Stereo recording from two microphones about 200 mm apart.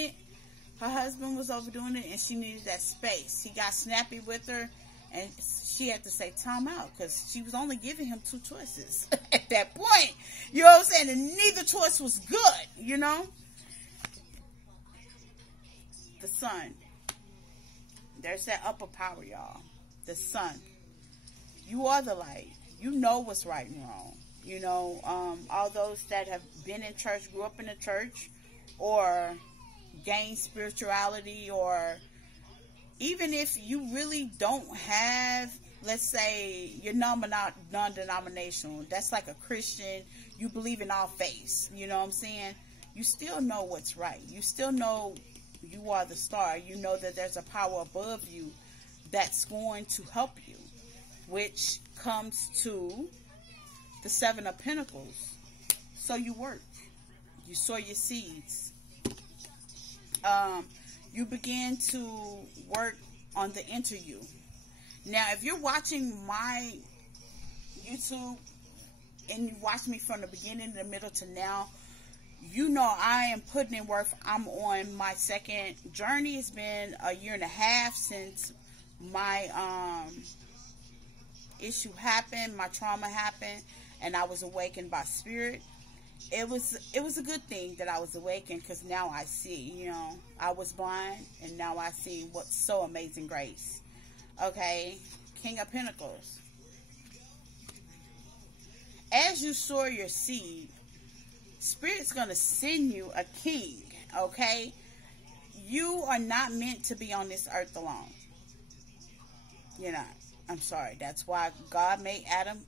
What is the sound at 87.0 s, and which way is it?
A woman's voice, 10° left (ahead or behind).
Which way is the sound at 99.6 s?
10° left (ahead or behind).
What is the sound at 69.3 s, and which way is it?
A woman's voice, 15° left (ahead or behind).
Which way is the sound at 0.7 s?
10° left (ahead or behind).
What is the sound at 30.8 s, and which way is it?
Speech, 10° left (ahead or behind).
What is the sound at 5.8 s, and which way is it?
A woman's voice, 10° left (ahead or behind).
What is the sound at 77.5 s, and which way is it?
A woman's voice, 5° left (ahead or behind).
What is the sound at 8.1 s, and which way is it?
A woman's voice, 10° left (ahead or behind).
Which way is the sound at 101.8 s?
5° left (ahead or behind).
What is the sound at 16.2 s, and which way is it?
A woman's voice, 5° left (ahead or behind).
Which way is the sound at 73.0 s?
10° left (ahead or behind).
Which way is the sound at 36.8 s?
10° left (ahead or behind).